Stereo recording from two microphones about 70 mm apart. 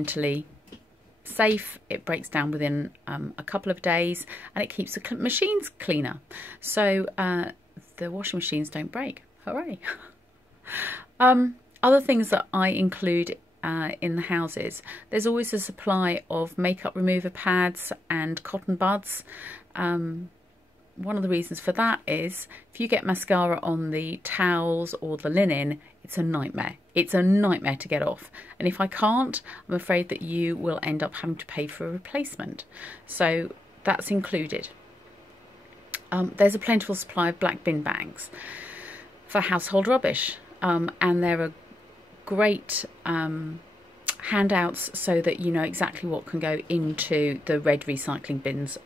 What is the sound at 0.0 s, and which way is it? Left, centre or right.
A woman's voice, right.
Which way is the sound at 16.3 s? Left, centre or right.
Right.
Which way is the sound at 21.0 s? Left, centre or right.
Right.